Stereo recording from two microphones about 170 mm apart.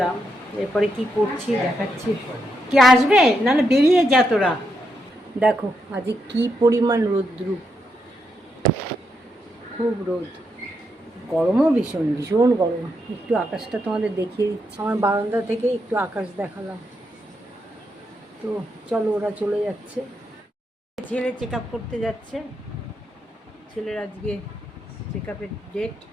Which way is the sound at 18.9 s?
10° right (ahead or behind).